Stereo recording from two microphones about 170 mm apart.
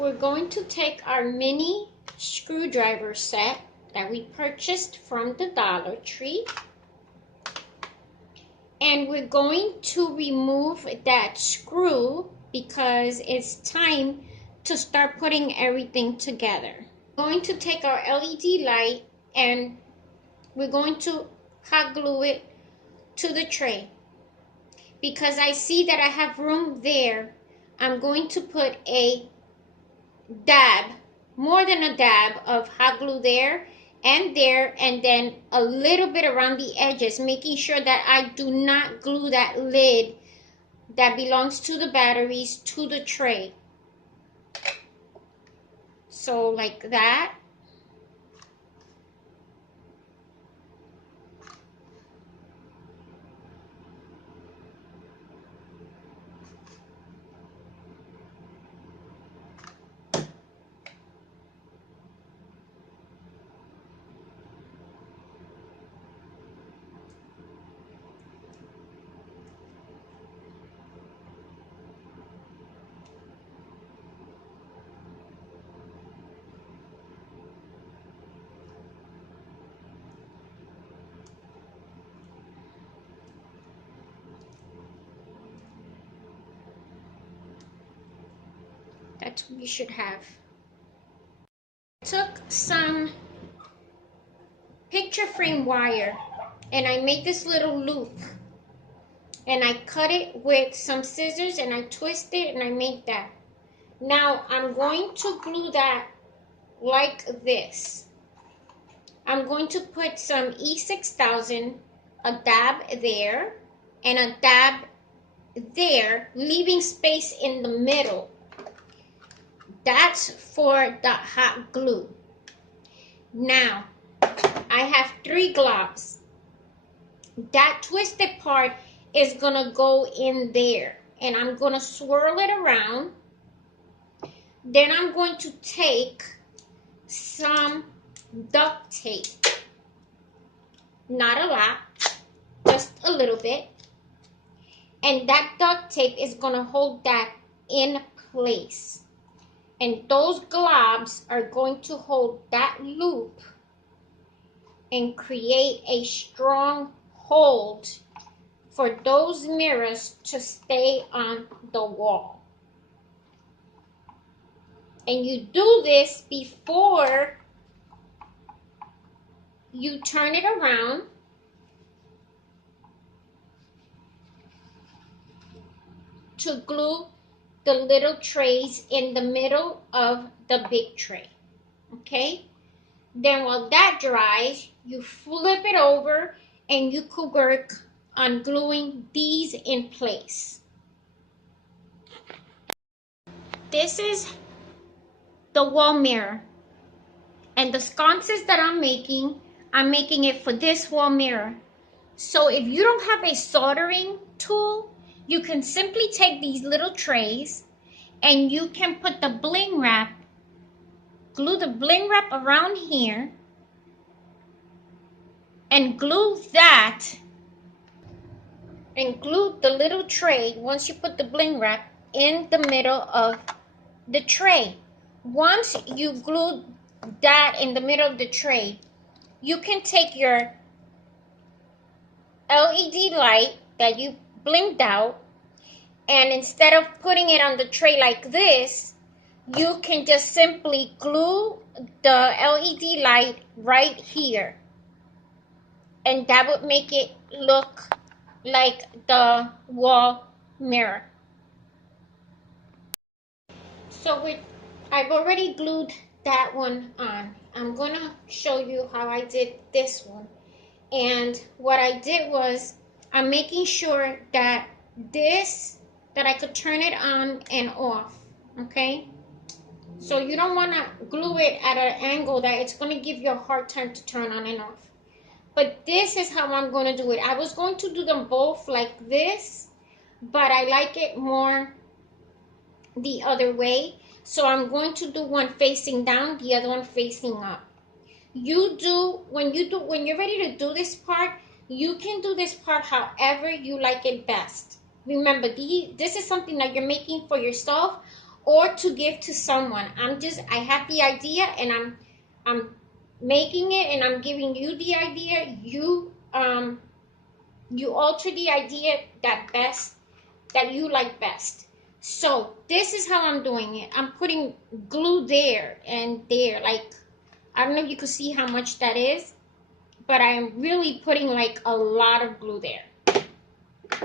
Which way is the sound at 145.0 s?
35° left (ahead or behind).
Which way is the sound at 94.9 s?
50° left (ahead or behind).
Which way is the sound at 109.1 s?
40° left (ahead or behind).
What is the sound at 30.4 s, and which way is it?
A woman's voice, 50° left (ahead or behind).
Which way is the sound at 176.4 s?
30° left (ahead or behind).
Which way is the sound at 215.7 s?
10° left (ahead or behind).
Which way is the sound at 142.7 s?
45° left (ahead or behind).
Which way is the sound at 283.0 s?
40° left (ahead or behind).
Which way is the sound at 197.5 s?
5° left (ahead or behind).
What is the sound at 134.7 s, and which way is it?
A woman's voice, 45° left (ahead or behind).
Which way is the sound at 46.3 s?
50° left (ahead or behind).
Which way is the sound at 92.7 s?
65° left (ahead or behind).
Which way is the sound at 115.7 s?
50° left (ahead or behind).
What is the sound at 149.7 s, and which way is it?
A woman's voice, 30° left (ahead or behind).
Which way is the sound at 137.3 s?
45° left (ahead or behind).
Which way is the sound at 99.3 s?
45° left (ahead or behind).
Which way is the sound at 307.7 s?
30° left (ahead or behind).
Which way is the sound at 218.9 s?
10° left (ahead or behind).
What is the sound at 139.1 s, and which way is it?
A woman's voice, 50° left (ahead or behind).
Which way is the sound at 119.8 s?
50° left (ahead or behind).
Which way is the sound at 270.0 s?
40° left (ahead or behind).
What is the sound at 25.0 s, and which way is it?
A woman's voice, 50° left (ahead or behind).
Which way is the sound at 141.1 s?
45° left (ahead or behind).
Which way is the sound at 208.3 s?
15° left (ahead or behind).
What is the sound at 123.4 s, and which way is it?
A woman's voice, 50° left (ahead or behind).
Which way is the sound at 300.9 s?
45° left (ahead or behind).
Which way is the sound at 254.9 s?
35° left (ahead or behind).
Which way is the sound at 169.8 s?
30° left (ahead or behind).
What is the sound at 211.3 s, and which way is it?
A woman's voice, 15° left (ahead or behind).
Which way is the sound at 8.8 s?
35° left (ahead or behind).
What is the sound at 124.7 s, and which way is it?
A woman's voice, 45° left (ahead or behind).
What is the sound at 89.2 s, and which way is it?
A woman's voice, 55° left (ahead or behind).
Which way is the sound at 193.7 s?
Centre (ahead or behind).